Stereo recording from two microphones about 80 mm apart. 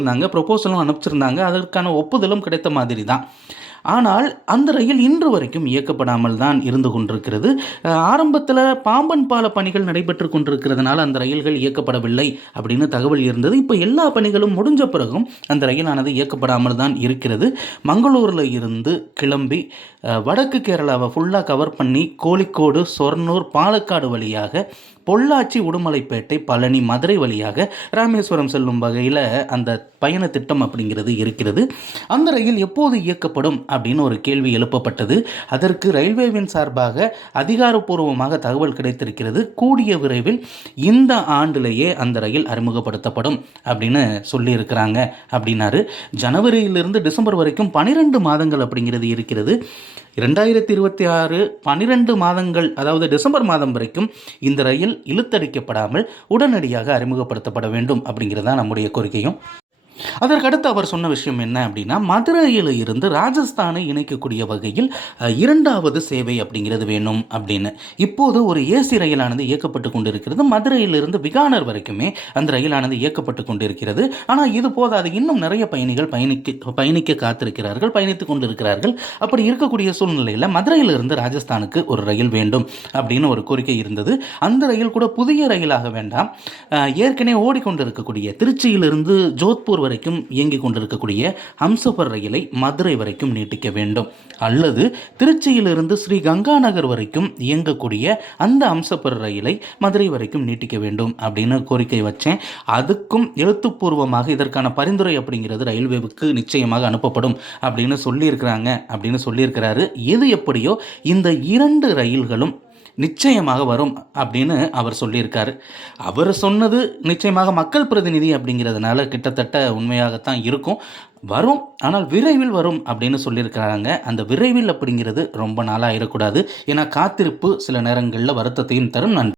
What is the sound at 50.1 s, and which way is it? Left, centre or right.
Speech, centre.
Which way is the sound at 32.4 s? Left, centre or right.
Right.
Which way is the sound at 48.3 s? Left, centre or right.
Right.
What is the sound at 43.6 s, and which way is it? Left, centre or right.
Speech, right.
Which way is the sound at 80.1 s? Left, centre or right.
Right.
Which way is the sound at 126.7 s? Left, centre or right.
Right.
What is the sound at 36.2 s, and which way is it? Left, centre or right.
Speech, right.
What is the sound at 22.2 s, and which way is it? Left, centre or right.
Speech, centre.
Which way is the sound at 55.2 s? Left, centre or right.
Centre.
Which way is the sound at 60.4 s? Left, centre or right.
Centre.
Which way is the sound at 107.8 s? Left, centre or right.
Right.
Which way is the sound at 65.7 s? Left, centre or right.
Centre.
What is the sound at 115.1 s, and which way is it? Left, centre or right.
Speech, right.